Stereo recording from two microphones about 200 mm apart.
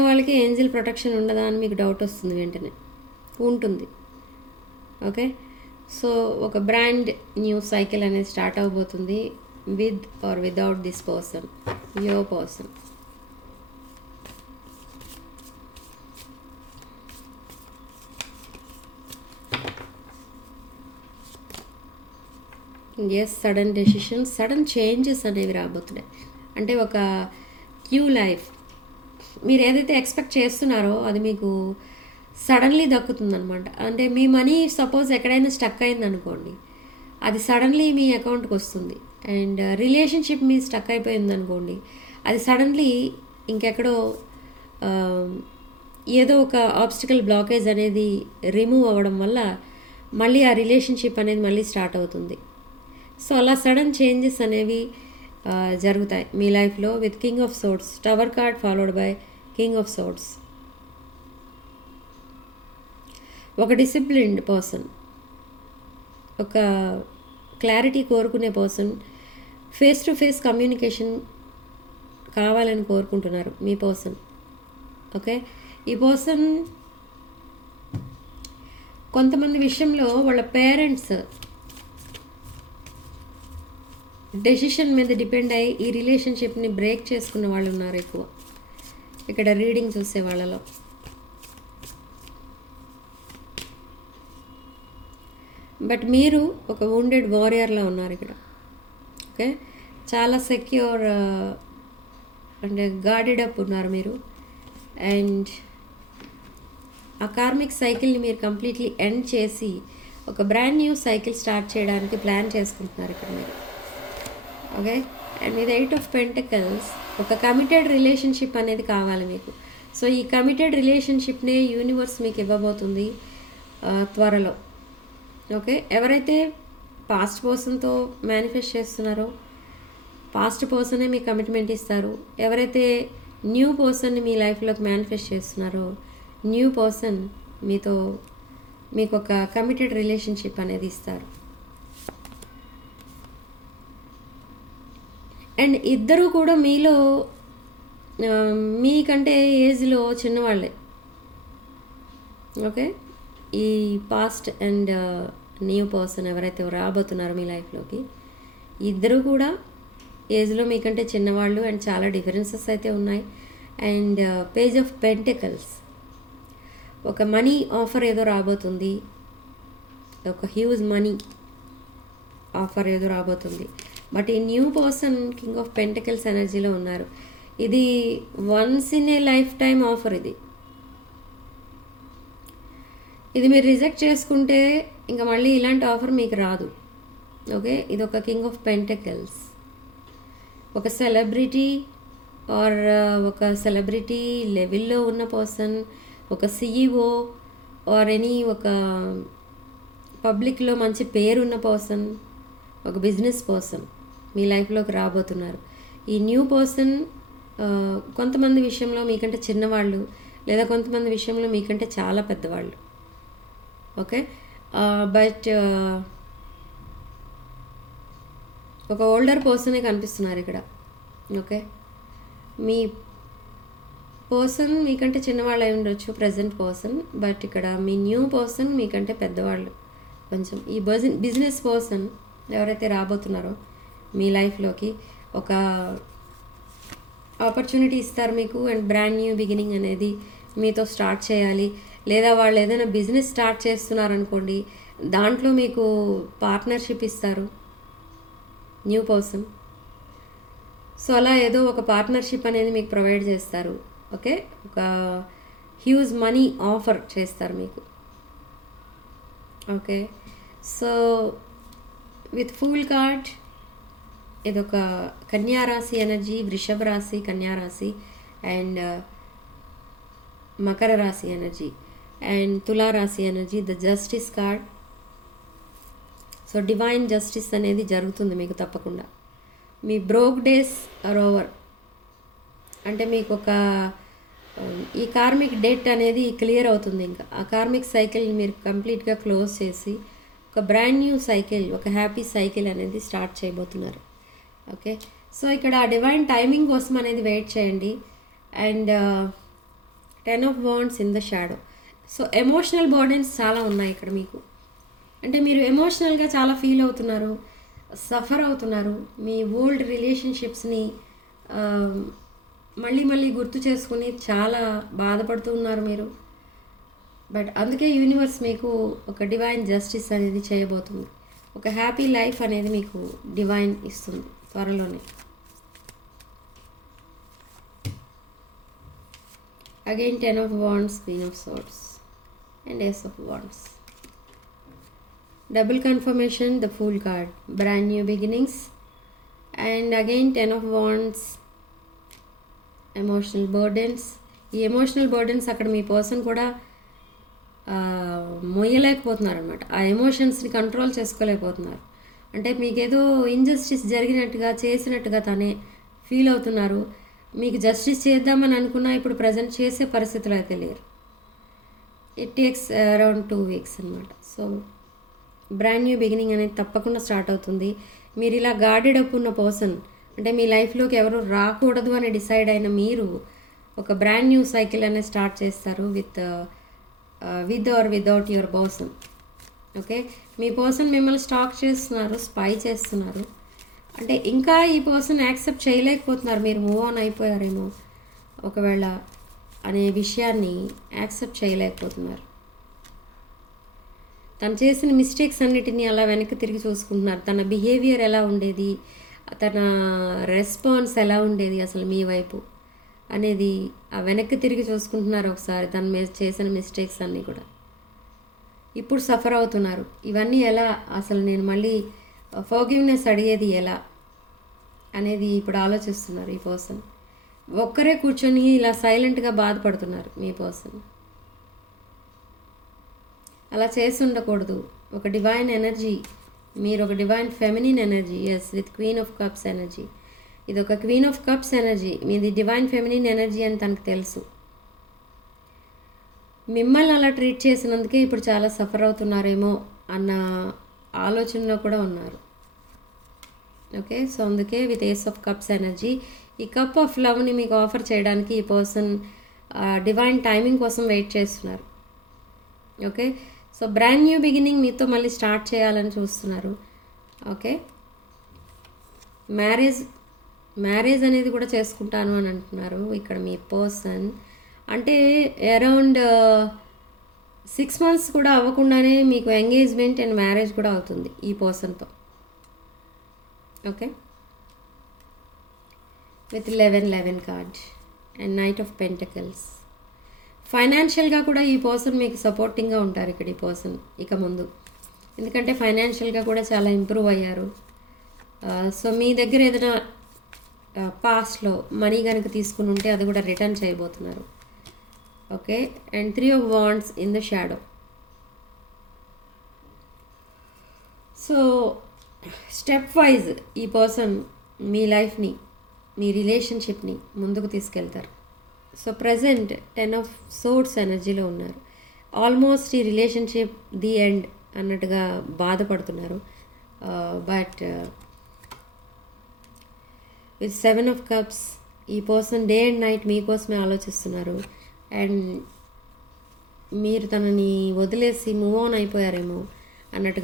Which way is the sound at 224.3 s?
50° right (ahead or behind).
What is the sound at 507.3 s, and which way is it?
A woman's voice, 50° right (ahead or behind).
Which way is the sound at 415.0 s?
55° right (ahead or behind).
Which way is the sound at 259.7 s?
50° right (ahead or behind).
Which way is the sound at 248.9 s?
45° right (ahead or behind).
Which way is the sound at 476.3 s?
50° right (ahead or behind).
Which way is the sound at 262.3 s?
50° right (ahead or behind).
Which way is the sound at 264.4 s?
50° right (ahead or behind).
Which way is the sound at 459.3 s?
50° right (ahead or behind).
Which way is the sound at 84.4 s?
50° right (ahead or behind).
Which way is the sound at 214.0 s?
45° right (ahead or behind).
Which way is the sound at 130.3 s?
45° right (ahead or behind).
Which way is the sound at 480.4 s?
50° right (ahead or behind).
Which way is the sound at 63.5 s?
45° right (ahead or behind).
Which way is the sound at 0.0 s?
45° right (ahead or behind).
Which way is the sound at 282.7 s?
50° right (ahead or behind).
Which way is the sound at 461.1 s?
50° right (ahead or behind).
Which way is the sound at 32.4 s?
45° right (ahead or behind).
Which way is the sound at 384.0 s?
55° right (ahead or behind).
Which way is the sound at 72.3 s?
45° right (ahead or behind).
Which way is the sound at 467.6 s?
50° right (ahead or behind).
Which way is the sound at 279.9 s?
50° right (ahead or behind).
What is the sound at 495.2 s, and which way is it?
Speech, 55° right (ahead or behind).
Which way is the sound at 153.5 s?
45° right (ahead or behind).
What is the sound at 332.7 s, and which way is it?
Speech, 55° right (ahead or behind).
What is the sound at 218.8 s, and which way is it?
A woman's voice, 45° right (ahead or behind).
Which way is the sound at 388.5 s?
50° right (ahead or behind).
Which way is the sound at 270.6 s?
50° right (ahead or behind).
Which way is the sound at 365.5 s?
45° right (ahead or behind).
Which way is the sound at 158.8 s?
45° right (ahead or behind).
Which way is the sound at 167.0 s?
45° right (ahead or behind).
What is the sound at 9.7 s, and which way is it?
A woman's voice, 50° right (ahead or behind).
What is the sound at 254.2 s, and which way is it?
A woman's voice, 50° right (ahead or behind).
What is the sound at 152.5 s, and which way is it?
Speech, 45° right (ahead or behind).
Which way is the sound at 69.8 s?
45° right (ahead or behind).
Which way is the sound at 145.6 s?
45° right (ahead or behind).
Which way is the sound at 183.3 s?
45° right (ahead or behind).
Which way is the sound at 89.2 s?
50° right (ahead or behind).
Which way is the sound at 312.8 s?
55° right (ahead or behind).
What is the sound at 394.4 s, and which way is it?
A woman's voice, 45° right (ahead or behind).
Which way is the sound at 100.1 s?
50° right (ahead or behind).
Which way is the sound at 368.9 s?
45° right (ahead or behind).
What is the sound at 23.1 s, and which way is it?
A woman's voice, 45° right (ahead or behind).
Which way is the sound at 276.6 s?
45° right (ahead or behind).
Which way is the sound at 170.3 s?
45° right (ahead or behind).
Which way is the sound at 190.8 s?
45° right (ahead or behind).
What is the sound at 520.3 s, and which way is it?
Speech, 40° right (ahead or behind).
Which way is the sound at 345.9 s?
50° right (ahead or behind).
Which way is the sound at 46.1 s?
45° right (ahead or behind).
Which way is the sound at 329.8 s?
50° right (ahead or behind).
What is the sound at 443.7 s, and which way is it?
Speech, 50° right (ahead or behind).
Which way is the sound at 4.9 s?
50° right (ahead or behind).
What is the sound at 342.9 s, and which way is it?
Speech, 50° right (ahead or behind).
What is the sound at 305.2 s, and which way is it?
Speech, 55° right (ahead or behind).